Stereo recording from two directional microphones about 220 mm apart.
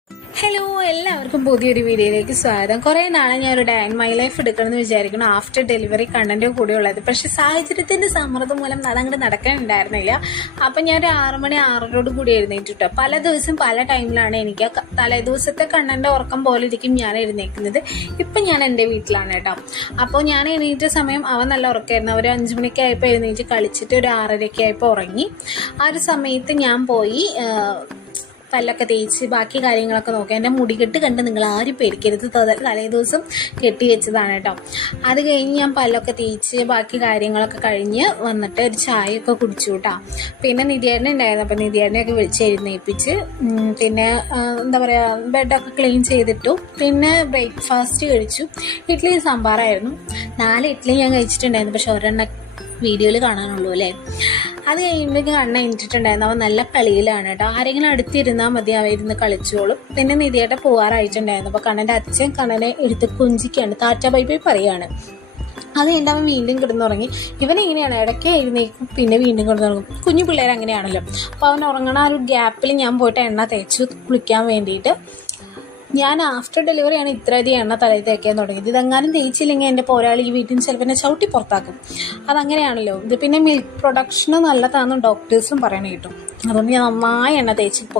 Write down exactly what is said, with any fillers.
Hello, എല്ലാവർക്കും പുതിയൊരു വീഡിയോയിലേക്ക് സ്വാഗതം. കുറേ നാളെ ഞാൻ ഒരു ഡേ ഇൻ മൈ ലൈഫ് എടുക്കണമെന്ന് വിചാരിക്കണം, ആഫ്റ്റർ ഡെലിവറി കണ്ടന്റ് കൂടി ഉള്ളത്. പക്ഷെ സാഹചര്യത്തിൻ്റെ സമ്മർദ്ദം മൂലം അതങ്ങോട്ട് നടക്കാനുണ്ടായിരുന്നില്ല. അപ്പം ഞാൻ ഒരു ആറ് മണി ആറരോട് കൂടി എഴുന്നേറ്റിട്ടോ. പല ദിവസം പല ടൈമിലാണ് എനിക്ക് തലേ ദിവസത്തെ കണ്ടന്റ് ഉറക്കം പോലെ ഇരിക്കും ഞാൻ എഴുന്നേക്കുന്നത്. ഇപ്പം ഞാൻ എൻ്റെ വീട്ടിലാണ് കേട്ടോ. അപ്പോൾ ഞാൻ എണീറ്റ സമയം അവൻ നല്ല ഉറക്കമായിരുന്നു. ഒരു അഞ്ച് മണിക്ക് ആയപ്പോൾ എഴുന്നേറ്റ് കളിച്ചിട്ട് ഒരു ആറരയ്ക്ക് ആയപ്പോൾ ഉറങ്ങി. ആ ഒരു സമയത്ത് ഞാൻ പോയി പല്ലൊക്കെ തേച്ച് ബാക്കി കാര്യങ്ങളൊക്കെ നോക്കാം. എൻ്റെ മുടികെട്ട് കണ്ട് നിങ്ങൾ ആരും പേടിക്കരുത്, തലേ ദിവസം കെട്ടി വെച്ചതാണ് കേട്ടോ. അത് കഴിഞ്ഞ് ഞാൻ പല്ലൊക്കെ തേച്ച് ബാക്കി കാര്യങ്ങളൊക്കെ കഴിഞ്ഞ് വന്നിട്ട് ഒരു ചായയൊക്കെ കുടിച്ചു കേട്ടോ. പിന്നെ നിധിയേട്ടൻ ഉണ്ടായിരുന്നു. അപ്പം നിധിയേട്ടനെയൊക്കെ വിളിച്ച് എഴുന്നേൽപ്പിച്ച് പിന്നെ എന്താ പറയുക ബെഡൊക്കെ ക്ലീൻ ചെയ്തിട്ടു. പിന്നെ ബ്രേക്ക്ഫാസ്റ്റ് കഴിച്ചു. ഇഡ്ഡലി സാമ്പാറായിരുന്നു. നാല് ഇഡ്ഡലി ഞാൻ കഴിച്ചിട്ടുണ്ടായിരുന്നു. പക്ഷെ ഒരെണ്ണം വീഡിയോയിൽ കാണാനുള്ളൂ അല്ലേ. അത് കഴിയുമ്പോഴേക്കും കണ്ണ ഇട്ടിട്ടുണ്ടായിരുന്നു. അവൻ നല്ല കളിയിലാണ് കേട്ടോ. ആരെങ്കിലും അടുത്തിരുന്നാൽ മതി, അവ ഇരുന്ന് കളിച്ചോളും. പിന്നെ നിധിയേട്ടൻ പോവാറായിട്ടുണ്ടായിരുന്നു. അപ്പോൾ കണ്ണൻ്റെ അച്ഛൻ കണ്ണനെ എടുത്ത് കുഞ്ചിക്കാണ്, ടാറ്റ ബൈ ബൈ പറയാണ്. അത് കഴിഞ്ഞ് അവൻ വീണ്ടും കിടന്നുറങ്ങി. ഇവനെങ്ങനെയാണ് ഇടയ്ക്ക് എഴുന്നേക്കും പിന്നെ വീണ്ടും കിടന്നുറങ്ങും. കുഞ്ഞു പിള്ളേർ അങ്ങനെയാണല്ലോ. അപ്പോൾ അവൻ ഉറങ്ങണ ആ ഒരു ഗ്യാപ്പിൽ ഞാൻ പോയിട്ട് എണ്ണ തേച്ചു കുളിക്കാൻ വേണ്ടിയിട്ട്. ഞാൻ ആഫ്റ്റർ ഡെലിവറിയാണ് ഇത്രയധികം എണ്ണ തലയിൽ തേക്കാൻ തുടങ്ങിയത്. ഇതെങ്ങാനും തേച്ചില്ലെങ്കിൽ എൻ്റെ പോരാളി ഈ വീട്ടിൽ നിന്ന് ചിലപ്പോൾ എന്നെ ചവിട്ടി പുറത്താക്കും. അതങ്ങനെയാണല്ലോ. ഇത് പിന്നെ മിൽക്ക് പ്രൊഡക്ഷന് നല്ലതാണെന്ന് ഡോക്ടേഴ്സും പറയണ കിട്ടും. അതുകൊണ്ട് ഞാൻ നന്നായി എണ്ണ തേച്ച്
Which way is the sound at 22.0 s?
25° left (ahead or behind).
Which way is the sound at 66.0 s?
15° left (ahead or behind).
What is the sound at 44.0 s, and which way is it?
A woman's voice, 20° left (ahead or behind).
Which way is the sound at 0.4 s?
25° left (ahead or behind).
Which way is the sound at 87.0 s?
25° left (ahead or behind).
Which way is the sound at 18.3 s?
20° left (ahead or behind).